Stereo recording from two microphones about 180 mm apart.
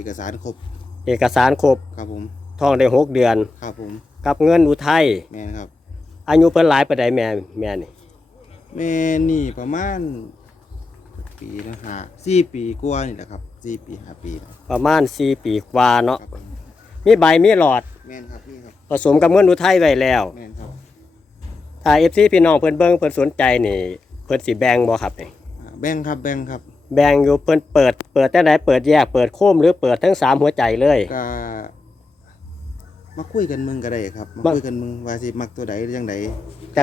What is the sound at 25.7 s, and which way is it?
A man's voice, 50° left (ahead or behind).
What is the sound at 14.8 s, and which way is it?
Speech, centre (ahead or behind).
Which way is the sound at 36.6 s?
30° left (ahead or behind).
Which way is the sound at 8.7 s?
45° left (ahead or behind).